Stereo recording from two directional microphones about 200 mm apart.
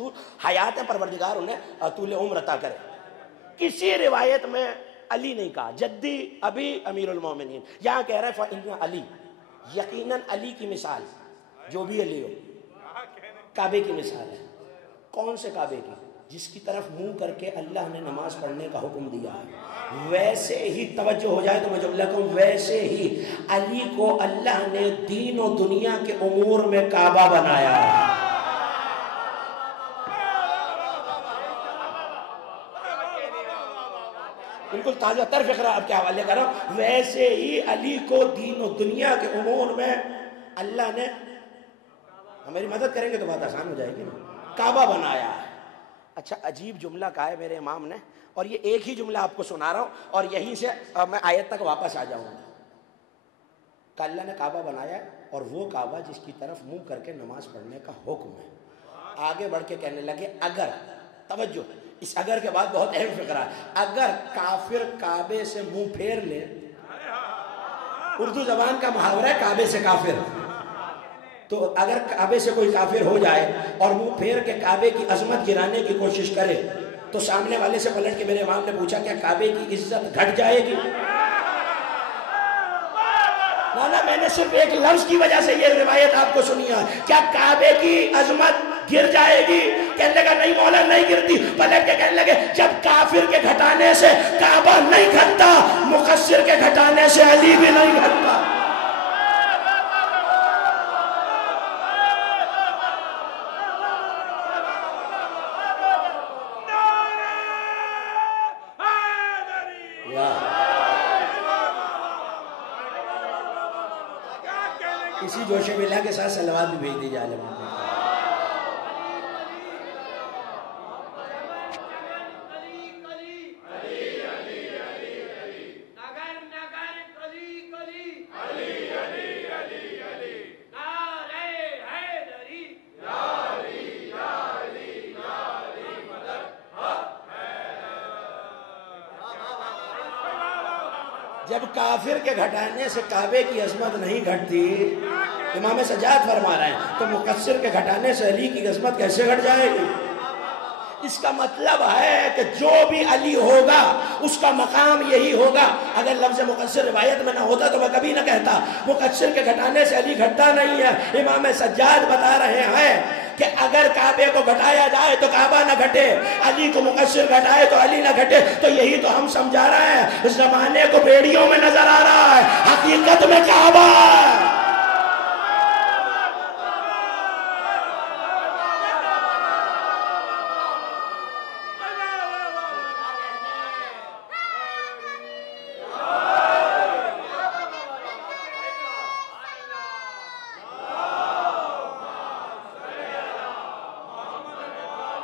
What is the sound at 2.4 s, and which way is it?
A man's voice, 15° right (ahead or behind).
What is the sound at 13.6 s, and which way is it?
A man's voice, 35° right (ahead or behind).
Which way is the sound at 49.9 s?
40° right (ahead or behind).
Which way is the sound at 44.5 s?
40° right (ahead or behind).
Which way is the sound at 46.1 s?
5° right (ahead or behind).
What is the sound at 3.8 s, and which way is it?
A man's voice, 5° left (ahead or behind).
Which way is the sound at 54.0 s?
35° right (ahead or behind).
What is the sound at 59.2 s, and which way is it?
A man's voice, 40° right (ahead or behind).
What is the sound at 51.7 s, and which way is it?
A man's voice, 40° right (ahead or behind).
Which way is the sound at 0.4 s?
10° right (ahead or behind).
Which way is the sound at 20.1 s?
40° right (ahead or behind).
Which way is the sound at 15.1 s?
45° right (ahead or behind).